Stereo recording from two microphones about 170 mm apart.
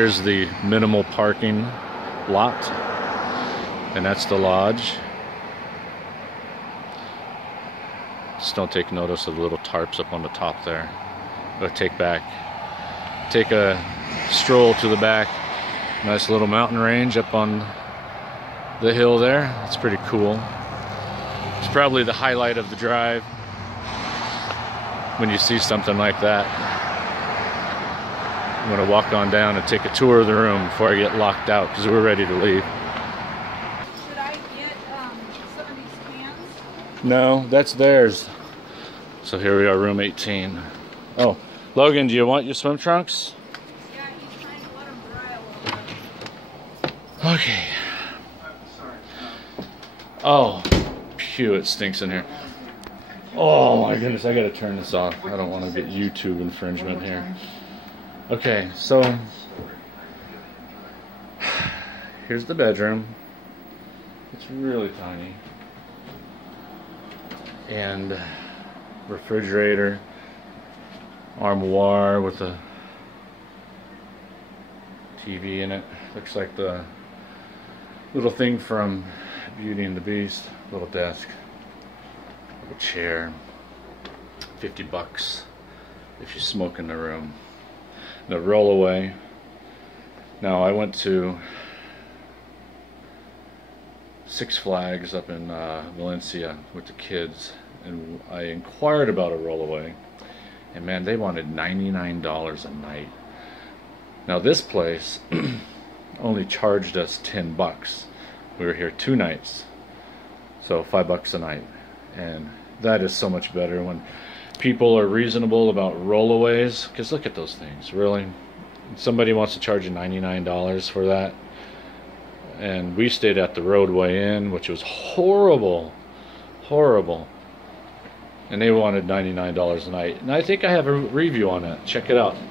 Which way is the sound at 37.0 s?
25° right (ahead or behind).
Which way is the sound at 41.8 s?
Centre (ahead or behind).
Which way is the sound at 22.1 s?
Centre (ahead or behind).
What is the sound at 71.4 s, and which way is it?
Speech, 15° right (ahead or behind).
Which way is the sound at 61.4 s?
15° right (ahead or behind).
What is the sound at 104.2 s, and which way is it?
Speech, 10° right (ahead or behind).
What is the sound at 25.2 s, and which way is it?
Speech, 5° right (ahead or behind).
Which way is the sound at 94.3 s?
10° right (ahead or behind).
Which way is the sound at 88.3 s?
10° right (ahead or behind).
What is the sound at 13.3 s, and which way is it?
Speech, 5° right (ahead or behind).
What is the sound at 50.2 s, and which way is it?
Speech, 5° right (ahead or behind).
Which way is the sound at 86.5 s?
Centre (ahead or behind).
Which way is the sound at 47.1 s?
5° right (ahead or behind).